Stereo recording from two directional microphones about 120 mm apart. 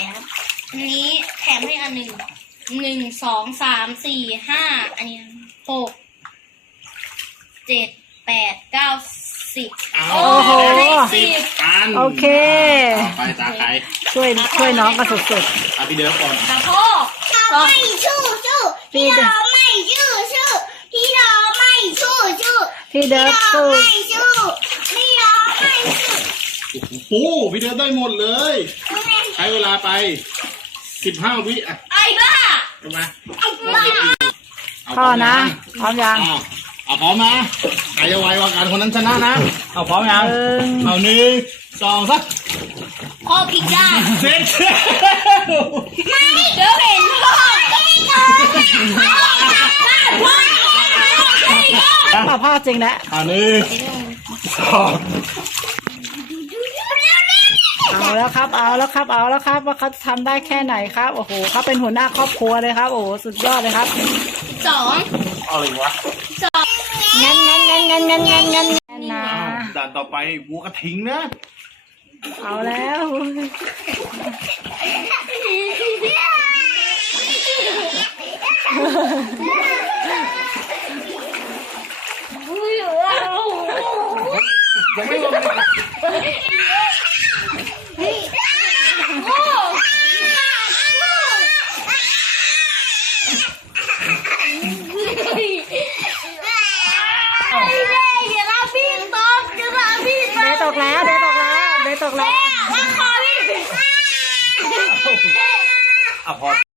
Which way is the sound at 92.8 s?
25° right (ahead or behind).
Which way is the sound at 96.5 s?
5° right (ahead or behind).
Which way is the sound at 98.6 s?
10° right (ahead or behind).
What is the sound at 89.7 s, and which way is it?
Screaming, 20° right (ahead or behind).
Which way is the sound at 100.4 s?
10° right (ahead or behind).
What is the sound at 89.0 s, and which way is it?
Children playing, 5° right (ahead or behind).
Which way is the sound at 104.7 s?
Centre (ahead or behind).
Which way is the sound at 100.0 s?
Centre (ahead or behind).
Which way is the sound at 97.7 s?
5° right (ahead or behind).